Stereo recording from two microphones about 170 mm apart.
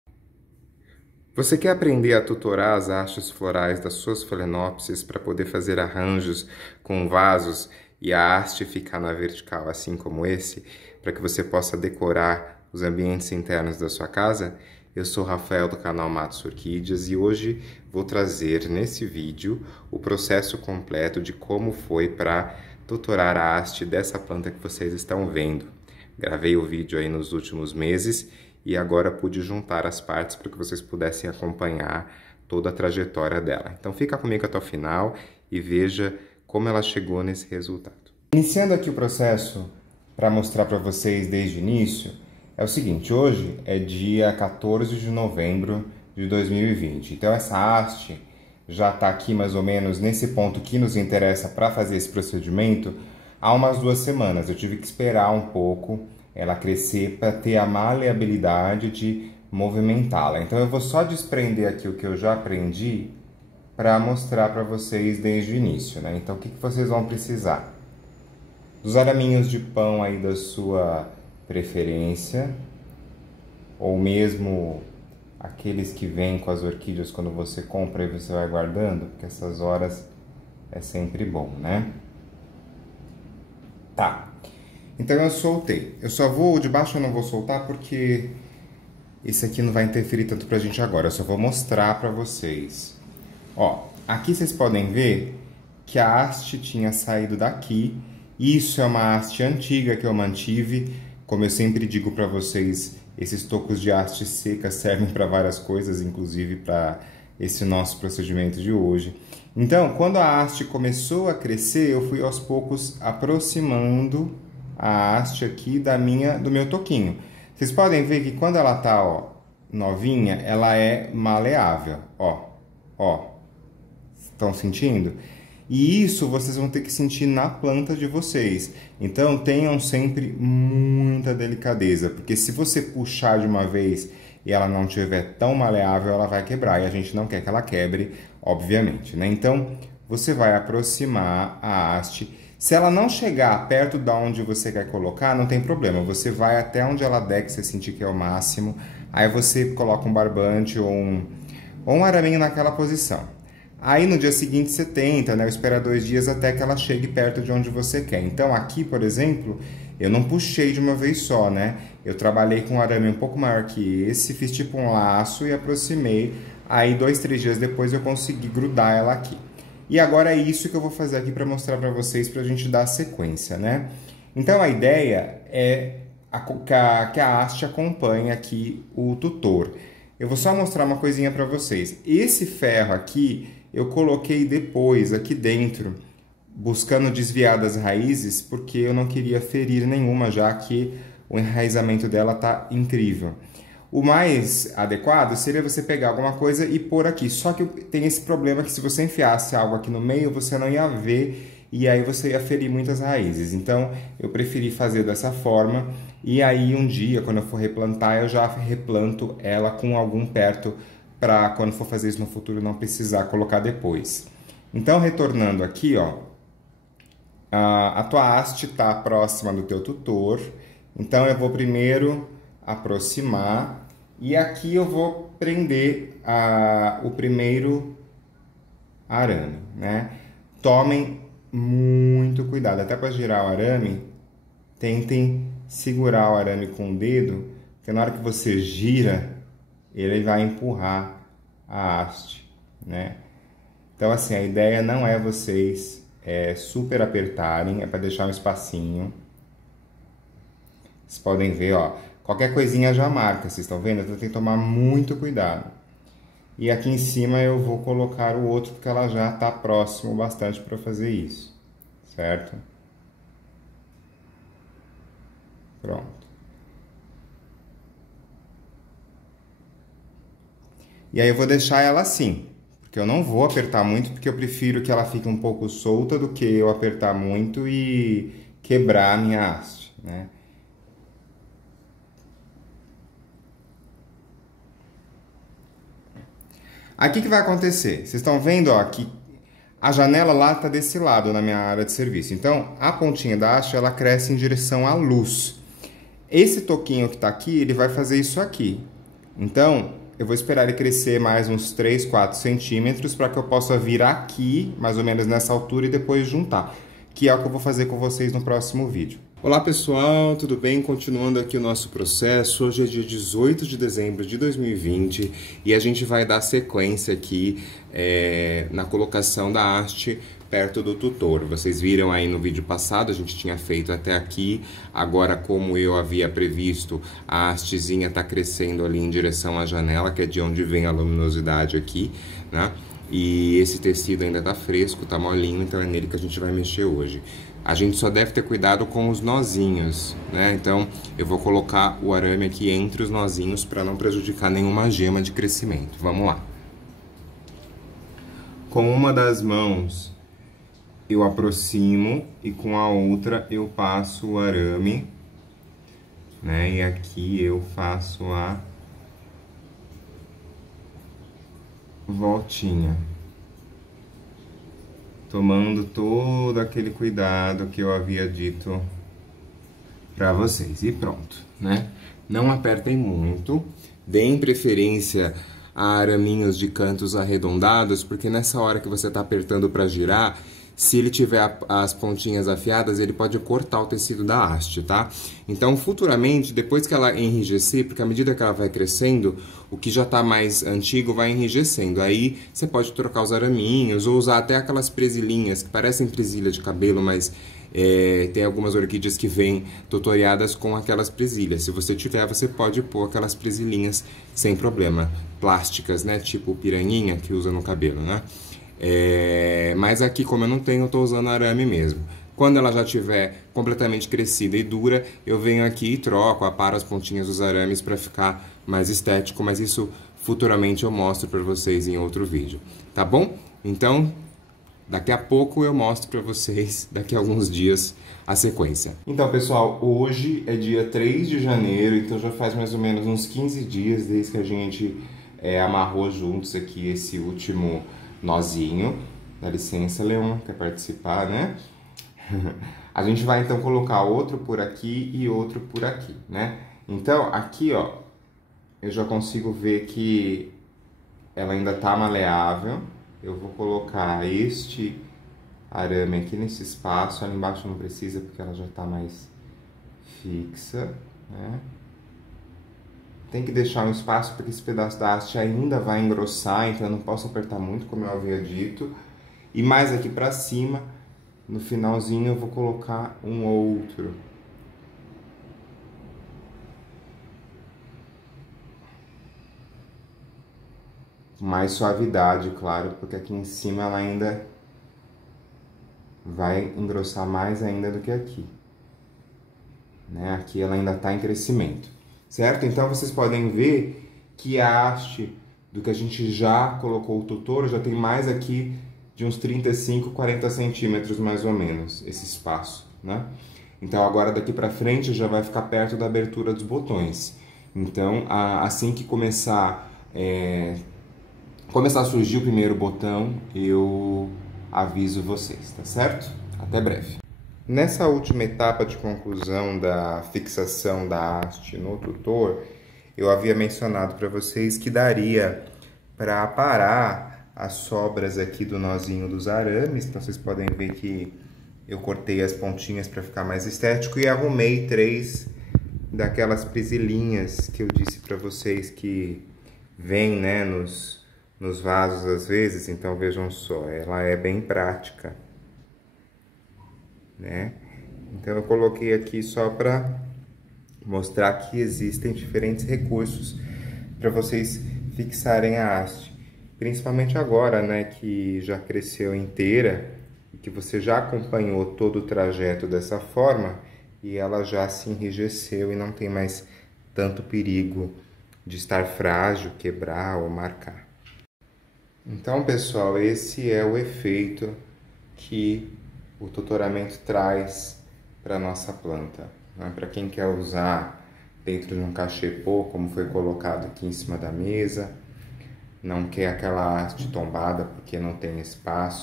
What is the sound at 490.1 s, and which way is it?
Speech, 25° left (ahead or behind).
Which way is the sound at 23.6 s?
Centre (ahead or behind).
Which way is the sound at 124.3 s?
50° left (ahead or behind).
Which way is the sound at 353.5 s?
15° left (ahead or behind).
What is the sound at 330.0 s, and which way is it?
Speech, 35° left (ahead or behind).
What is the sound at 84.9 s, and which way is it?
Speech, 50° left (ahead or behind).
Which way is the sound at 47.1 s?
30° left (ahead or behind).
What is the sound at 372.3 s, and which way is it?
Speech, 10° left (ahead or behind).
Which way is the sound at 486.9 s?
20° left (ahead or behind).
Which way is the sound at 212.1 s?
50° left (ahead or behind).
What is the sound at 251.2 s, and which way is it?
Speech, 40° left (ahead or behind).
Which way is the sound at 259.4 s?
40° left (ahead or behind).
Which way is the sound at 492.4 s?
40° left (ahead or behind).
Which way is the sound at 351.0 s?
15° left (ahead or behind).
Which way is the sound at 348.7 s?
20° left (ahead or behind).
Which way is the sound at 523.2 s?
5° right (ahead or behind).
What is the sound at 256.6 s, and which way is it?
Speech, 45° left (ahead or behind).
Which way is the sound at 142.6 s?
50° left (ahead or behind).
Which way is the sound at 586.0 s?
5° right (ahead or behind).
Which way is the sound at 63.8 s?
25° left (ahead or behind).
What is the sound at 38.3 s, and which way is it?
Speech, 35° left (ahead or behind).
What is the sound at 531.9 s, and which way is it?
Speech, 5° right (ahead or behind).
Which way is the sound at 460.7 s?
30° left (ahead or behind).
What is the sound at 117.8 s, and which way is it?
Speech, 50° left (ahead or behind).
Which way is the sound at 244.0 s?
40° left (ahead or behind).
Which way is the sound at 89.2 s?
60° left (ahead or behind).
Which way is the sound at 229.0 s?
50° left (ahead or behind).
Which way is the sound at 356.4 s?
10° left (ahead or behind).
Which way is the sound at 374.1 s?
35° left (ahead or behind).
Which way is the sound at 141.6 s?
50° left (ahead or behind).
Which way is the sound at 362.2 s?
10° left (ahead or behind).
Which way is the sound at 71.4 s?
30° left (ahead or behind).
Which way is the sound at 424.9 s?
40° left (ahead or behind).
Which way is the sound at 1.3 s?
10° right (ahead or behind).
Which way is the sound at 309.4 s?
35° left (ahead or behind).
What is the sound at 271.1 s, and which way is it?
Speech, 55° left (ahead or behind).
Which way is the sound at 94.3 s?
45° left (ahead or behind).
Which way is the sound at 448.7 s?
25° left (ahead or behind).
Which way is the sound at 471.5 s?
30° left (ahead or behind).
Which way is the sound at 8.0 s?
Centre (ahead or behind).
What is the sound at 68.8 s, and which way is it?
Speech, 40° left (ahead or behind).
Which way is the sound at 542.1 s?
10° left (ahead or behind).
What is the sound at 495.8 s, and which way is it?
Speech, 35° left (ahead or behind).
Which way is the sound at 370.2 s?
10° left (ahead or behind).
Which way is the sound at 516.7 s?
30° left (ahead or behind).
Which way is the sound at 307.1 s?
50° left (ahead or behind).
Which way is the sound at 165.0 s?
55° left (ahead or behind).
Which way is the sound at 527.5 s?
10° left (ahead or behind).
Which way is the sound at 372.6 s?
25° left (ahead or behind).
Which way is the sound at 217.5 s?
50° left (ahead or behind).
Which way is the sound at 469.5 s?
40° left (ahead or behind).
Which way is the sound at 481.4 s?
25° left (ahead or behind).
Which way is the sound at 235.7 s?
40° left (ahead or behind).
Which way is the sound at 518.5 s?
5° left (ahead or behind).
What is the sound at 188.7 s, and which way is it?
Speech, 50° left (ahead or behind).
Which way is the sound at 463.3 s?
25° left (ahead or behind).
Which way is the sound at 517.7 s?
5° left (ahead or behind).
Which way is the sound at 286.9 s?
70° left (ahead or behind).